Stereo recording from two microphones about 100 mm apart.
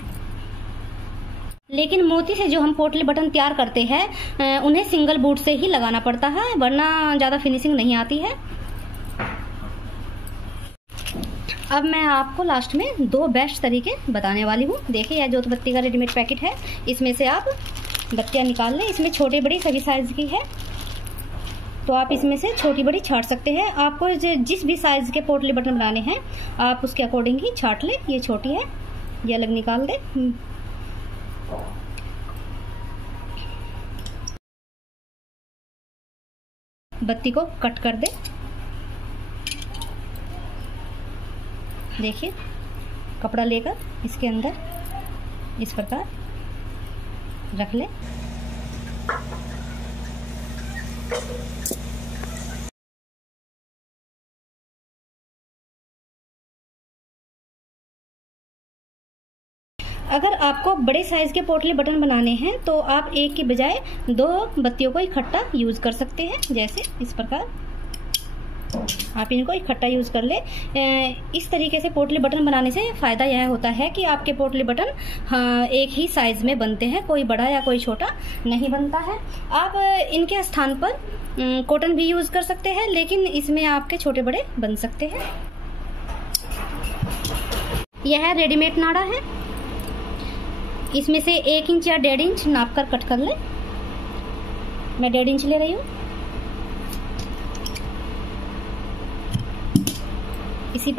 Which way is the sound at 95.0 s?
70° right (ahead or behind).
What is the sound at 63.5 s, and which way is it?
A woman's voice, 90° right.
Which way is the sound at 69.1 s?
90° right.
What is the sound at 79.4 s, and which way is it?
A woman's voice, 90° right.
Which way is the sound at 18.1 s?
60° right (ahead or behind).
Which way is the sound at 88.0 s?
35° right (ahead or behind).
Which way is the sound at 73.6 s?
75° right (ahead or behind).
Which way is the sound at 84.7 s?
65° right (ahead or behind).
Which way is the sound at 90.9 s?
45° right (ahead or behind).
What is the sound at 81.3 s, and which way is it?
A woman's voice, 65° right (ahead or behind).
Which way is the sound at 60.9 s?
90° right.